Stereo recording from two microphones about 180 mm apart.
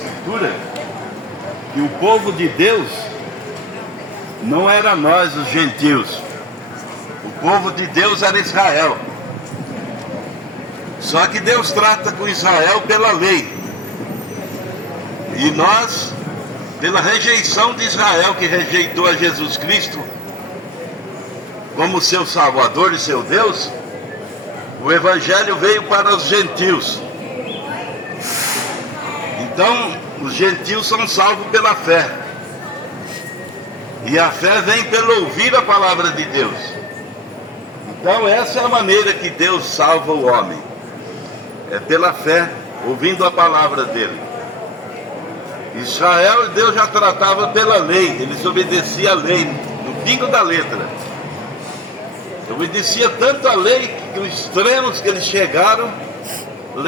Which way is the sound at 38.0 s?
20° right (ahead or behind).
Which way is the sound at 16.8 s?
80° right.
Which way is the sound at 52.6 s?
25° right (ahead or behind).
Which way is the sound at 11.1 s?
15° left (ahead or behind).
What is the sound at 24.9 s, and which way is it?
A man's voice, 15° right (ahead or behind).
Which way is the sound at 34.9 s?
Centre (ahead or behind).